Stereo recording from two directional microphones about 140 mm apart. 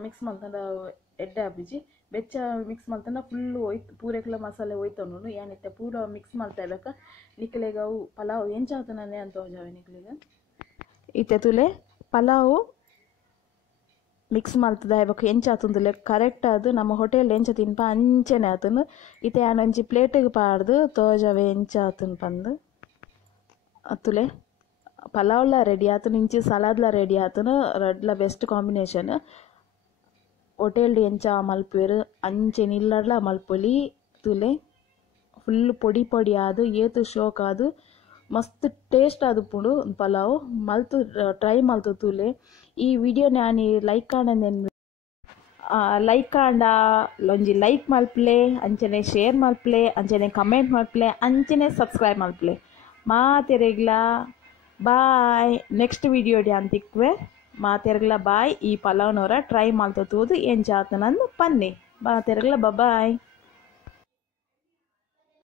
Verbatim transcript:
mix ಮಲ್ತಂಡ ಎಡ್ಡೆ ಆಪಿಜಿ ಬೆಚ್ಚ mix ಮಲ್ತಂಡ full ಹೋಯ್ತು ಪೂರೆಕ್ಲ ಮಸಾಲೆ ಹೋಯ್ತನು ಏನಿತ್ತೆ ಪೂರ ಮಿಕ್ಸ್ ಮಾಡ್ತಾ ಇಲ್ಲಕ ನಿಕ್ಲೆಗ ಅವು ಪಲಾವ್ ಎಂಚಾತನೇ ಅಂತ ಹೋಜಾವೆ ನಿಕ್ಲೆಗ ಇತ್ತೆ ತುಲೆ ಪಲಾವು ಮಿಕ್ಸ್ ಮಾಡ್ತದ ಇವಾಗ ಎಂಚಾತಂದುಲೆ ಕರೆಕ್ಟ್ ಅದು ನಮ್ಮ ಹೋಟೆಲ್ ಎಂಚ ತಿನ್ಪ ಅಂಚೆನೆ ಆತನು ಇತ್ತೆ ಆನೊಂಜಿ ಪ್ಲೇಟಿಗೆ ಪಾಡ್ದು ತೋಜಾವೆ ಎಂಚಾತನ್ ಪಂದು ಅತ್ತುಲೆ ಪಲಾವ್ಲ ರೆಡಿ ಆತನು ಇಂಚಿ ಸಲಾದ್ಲ ರೆಡಿ ಆತನು ರಡ್ಲ ಬೆಸ್ಟ್ ಕಾಂಬಿನೇಷನ್ ಹೋಟೆಲ್ ಎಂಚ ಮಲ್ಪೇರು ಅಂಚೆ ನಿಲ್ಲಡ್ಲ ಮಲ್ಪೊಲಿ ತುಲೆ ಫುಲ್ ಪೊಡಿ ಪೊಡಿ ಆದು ಏತು ಶೋಕ್ ಆದು ಮಸ್ತ್ ಟೇಸ್ಟ್ ಆದು ಪುಂಡು ಪಲಾವ್ ಮಲ್ತು ಟ್ರೈ ಮಲ್ತು ತುಲೆ ಈ ವಿಡಿಯೋ ನಾನು ಲೈಕ್ ಕಾಣಂದೇನು ಲೈಕ್ ಕಾಂಡ ಲೊಂಜಿ ಲೈಕ್ ಮಲ್ಪ್ಲೆ ಅಂಚನೆ ಶೇರ್ ಮಲ್ಪ್ಲೆ ಅಂಚನೆ ಕಮೆಂಟ್ ಮಲ್ಪ್ಲೆ ಅಂಚನೆ ಸಬ್ಸ್ಕ್ರೈಬ್ ಮಲ್ಪ್ಲೆ ಮಾತೆರೆಗ್ಲ ಬಾಯ್ ನೆಕ್ಸ್ಟ್ ವಿಡಿಯೋ ಅಂತಿಕ್ವೆ ಮಾತೆರೆಗ್ಲ ಬಾಯ್ ಈ ಪಲಾವ್ನವರ ಟ್ರೈ ಮಾಡ್ತಾ ತೋದು ಏನು ಜಾತನಂದು ಪನ್ನಿ ಮಾತೆರೆಗ್ಲ ಬಾಯ್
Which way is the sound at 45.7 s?
50° left (ahead or behind).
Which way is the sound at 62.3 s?
50° left (ahead or behind).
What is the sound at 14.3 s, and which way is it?
A woman's voice, 55° left (ahead or behind).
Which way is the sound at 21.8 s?
55° left (ahead or behind).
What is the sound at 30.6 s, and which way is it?
Speech, 45° left (ahead or behind).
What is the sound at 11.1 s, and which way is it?
A woman's voice, 60° left (ahead or behind).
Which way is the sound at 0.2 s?
Centre (ahead or behind).